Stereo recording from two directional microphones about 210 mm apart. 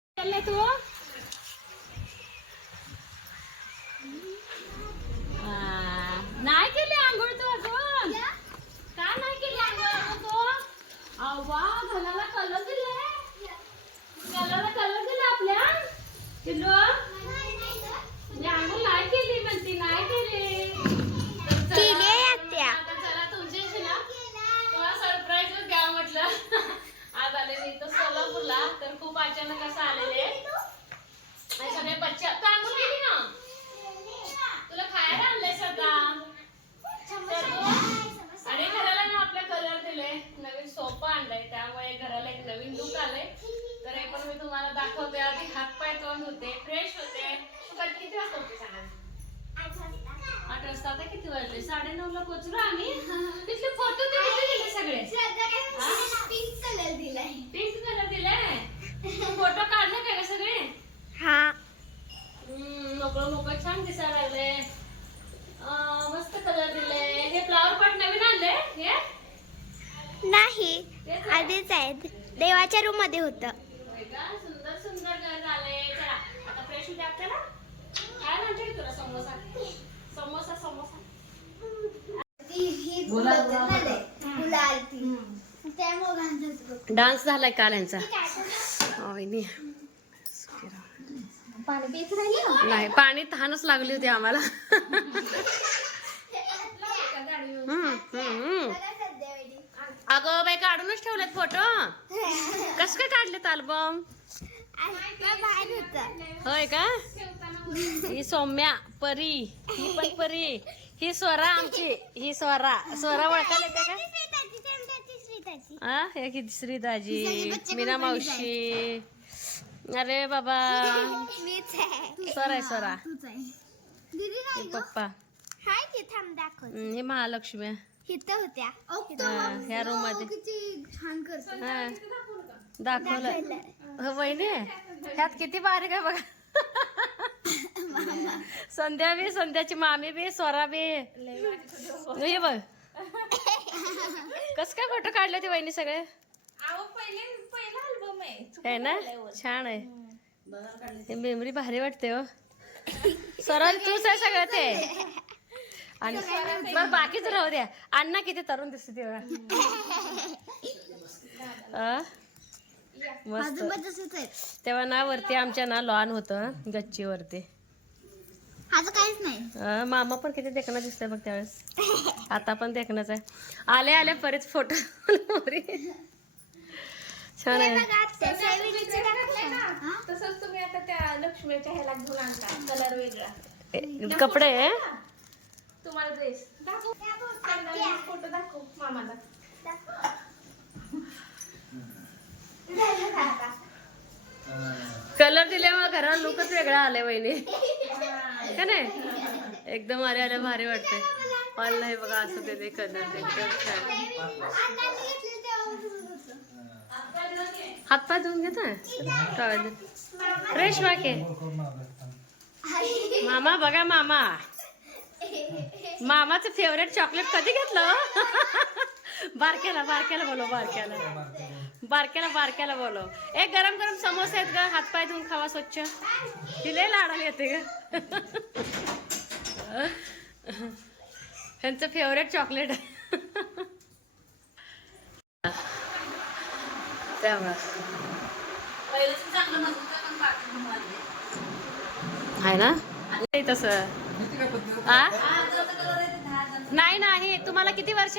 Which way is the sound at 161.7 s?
Centre (ahead or behind).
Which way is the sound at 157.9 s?
Centre (ahead or behind).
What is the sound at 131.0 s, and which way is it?
A child's voice, 10° right (ahead or behind).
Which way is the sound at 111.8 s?
10° right (ahead or behind).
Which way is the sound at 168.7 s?
20° right (ahead or behind).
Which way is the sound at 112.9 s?
10° right (ahead or behind).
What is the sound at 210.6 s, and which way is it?
A woman's voice, 5° right (ahead or behind).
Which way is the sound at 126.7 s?
5° right (ahead or behind).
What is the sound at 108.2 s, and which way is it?
A woman's voice, 5° right (ahead or behind).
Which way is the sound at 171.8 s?
45° right (ahead or behind).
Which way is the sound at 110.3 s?
5° right (ahead or behind).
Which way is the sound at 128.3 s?
35° right (ahead or behind).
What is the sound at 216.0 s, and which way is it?
A woman's voice, 10° right (ahead or behind).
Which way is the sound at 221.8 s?
10° right (ahead or behind).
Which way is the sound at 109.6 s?
45° right (ahead or behind).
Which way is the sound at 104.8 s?
30° right (ahead or behind).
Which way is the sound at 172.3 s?
5° right (ahead or behind).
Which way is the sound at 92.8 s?
5° right (ahead or behind).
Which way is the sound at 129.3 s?
Centre (ahead or behind).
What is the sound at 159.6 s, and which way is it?
Laughter, 25° right (ahead or behind).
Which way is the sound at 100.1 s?
Centre (ahead or behind).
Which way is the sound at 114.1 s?
10° left (ahead or behind).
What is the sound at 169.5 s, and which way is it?
A woman's voice, 5° right (ahead or behind).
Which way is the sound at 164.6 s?
Centre (ahead or behind).